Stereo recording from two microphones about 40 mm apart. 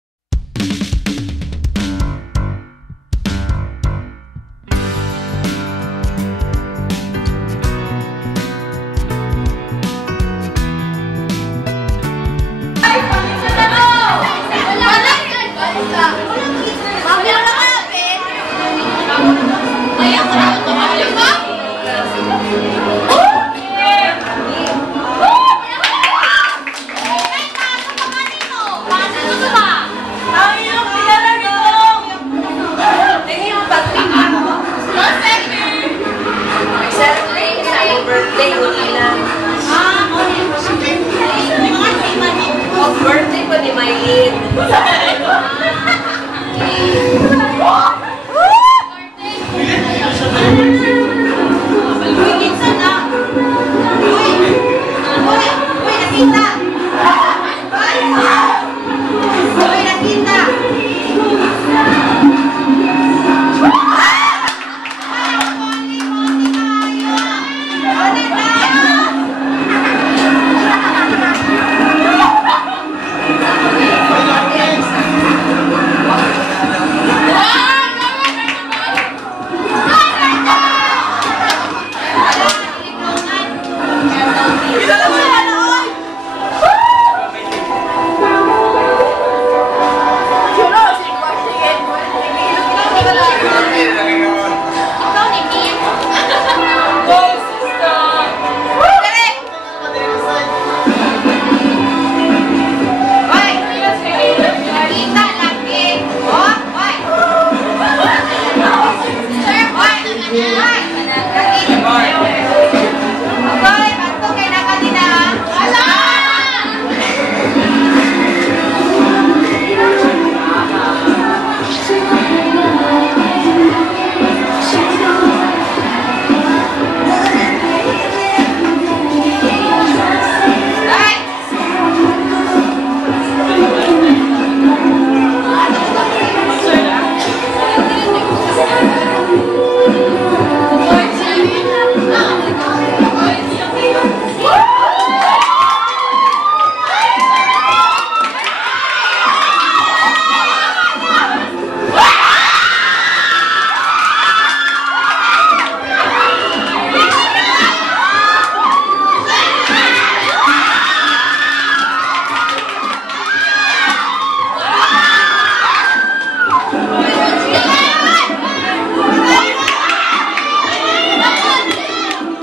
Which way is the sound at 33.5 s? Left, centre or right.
Centre.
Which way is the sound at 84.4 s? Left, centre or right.
Centre.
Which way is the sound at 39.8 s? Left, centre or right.
Centre.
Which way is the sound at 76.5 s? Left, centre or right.
Left.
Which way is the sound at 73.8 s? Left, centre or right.
Centre.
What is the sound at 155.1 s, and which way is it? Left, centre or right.
Music, centre.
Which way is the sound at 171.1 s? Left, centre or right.
Centre.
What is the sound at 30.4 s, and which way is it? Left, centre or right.
Music, left.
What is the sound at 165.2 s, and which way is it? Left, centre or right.
Crowd, centre.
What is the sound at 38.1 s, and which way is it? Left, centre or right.
Music, centre.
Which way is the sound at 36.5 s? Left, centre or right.
Centre.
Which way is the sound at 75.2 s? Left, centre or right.
Centre.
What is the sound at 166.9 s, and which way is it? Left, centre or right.
Music, centre.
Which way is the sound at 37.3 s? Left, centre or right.
Left.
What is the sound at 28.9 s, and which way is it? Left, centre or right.
Music, centre.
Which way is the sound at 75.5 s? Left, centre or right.
Left.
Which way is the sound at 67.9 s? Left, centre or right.
Left.